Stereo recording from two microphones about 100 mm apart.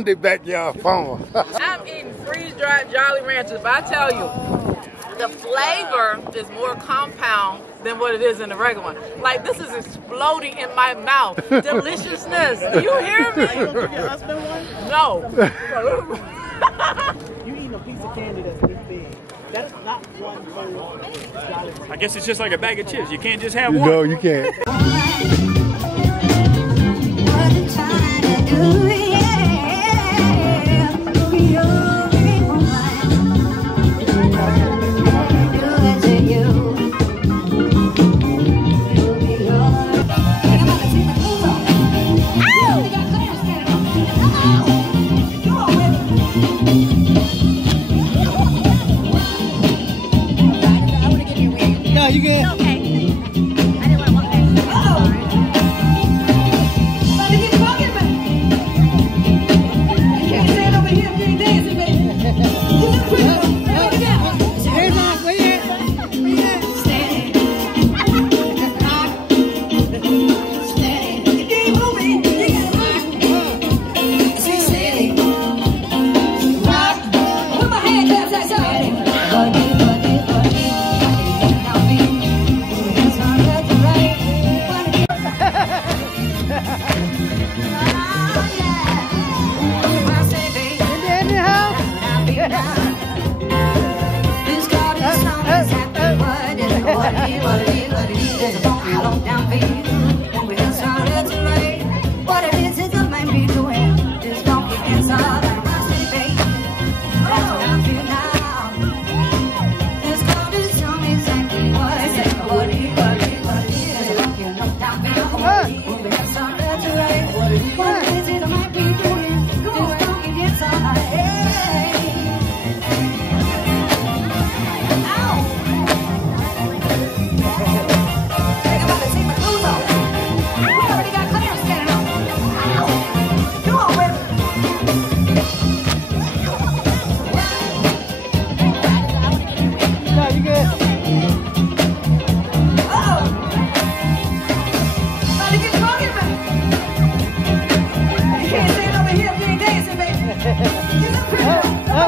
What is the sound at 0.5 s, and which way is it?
Speech, 15° left (ahead or behind).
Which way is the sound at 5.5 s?
10° right (ahead or behind).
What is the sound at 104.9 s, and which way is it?
Music, 20° left (ahead or behind).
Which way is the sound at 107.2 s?
20° right (ahead or behind).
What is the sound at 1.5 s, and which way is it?
Speech, 10° right (ahead or behind).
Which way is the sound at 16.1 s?
10° right (ahead or behind).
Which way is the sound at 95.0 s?
10° left (ahead or behind).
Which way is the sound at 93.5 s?
15° left (ahead or behind).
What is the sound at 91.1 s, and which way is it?
Music, 15° left (ahead or behind).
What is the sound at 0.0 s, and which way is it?
Speech, 10° right (ahead or behind).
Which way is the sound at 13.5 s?
15° left (ahead or behind).